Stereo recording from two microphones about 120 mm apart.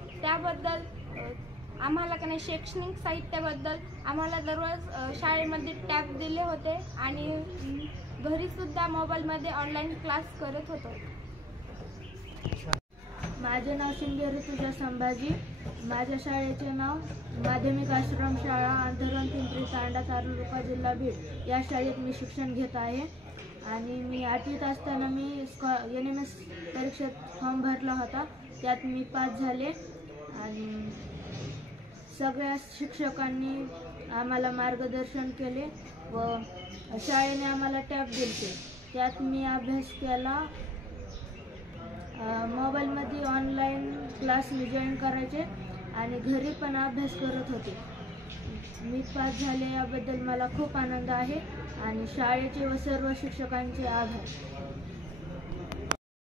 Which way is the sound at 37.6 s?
50° right (ahead or behind).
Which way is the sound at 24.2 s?
50° right (ahead or behind).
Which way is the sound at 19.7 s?
50° right (ahead or behind).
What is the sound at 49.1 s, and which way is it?
A woman's voice, 55° right (ahead or behind).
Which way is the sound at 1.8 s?
45° right (ahead or behind).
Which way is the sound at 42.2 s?
50° right (ahead or behind).